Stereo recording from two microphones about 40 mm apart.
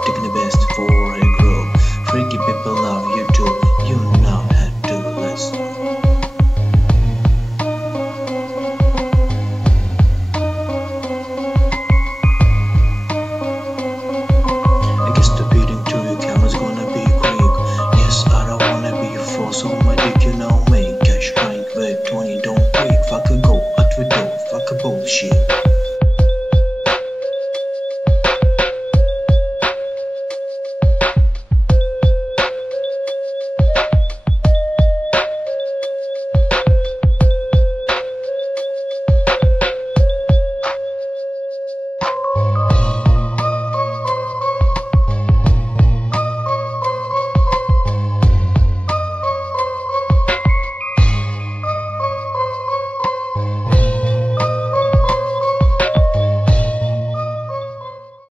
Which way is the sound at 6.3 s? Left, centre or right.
Left.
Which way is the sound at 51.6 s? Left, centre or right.
Left.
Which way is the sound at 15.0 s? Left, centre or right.
Centre.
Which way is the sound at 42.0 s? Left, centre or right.
Left.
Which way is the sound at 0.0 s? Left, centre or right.
Centre.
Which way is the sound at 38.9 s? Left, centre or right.
Left.